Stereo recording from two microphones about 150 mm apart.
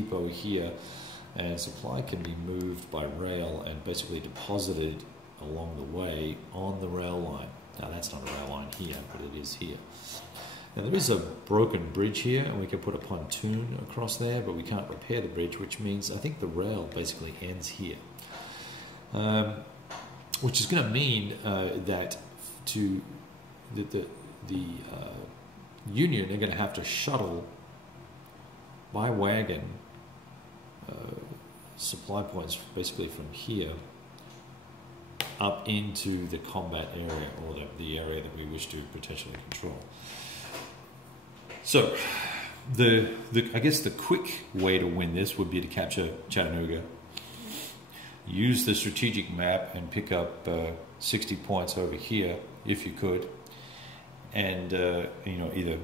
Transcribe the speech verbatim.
depot here, and supply can be moved by rail and basically deposited along the way on the rail line. Now that's not a rail line here, but it is here. Now there is a broken bridge here, and we can put a pontoon across there, but we can't repair the bridge, which means I think the rail basically ends here. Um, which is going to mean uh, that to that the, the uh, Union are going to have to shuttle by wagon uh, supply points basically from here up into the combat area, or the, the area that we wish to potentially control. So, the, the I guess the quick way to win this would be to capture Chattanooga, use the strategic map and pick up uh, sixty points over here if you could, and uh, you know, either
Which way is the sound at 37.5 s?
45° right (ahead or behind).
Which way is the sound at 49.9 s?
35° right (ahead or behind).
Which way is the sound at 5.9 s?
35° right (ahead or behind).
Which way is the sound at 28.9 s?
35° right (ahead or behind).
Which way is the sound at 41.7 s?
65° right (ahead or behind).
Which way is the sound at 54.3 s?
55° right (ahead or behind).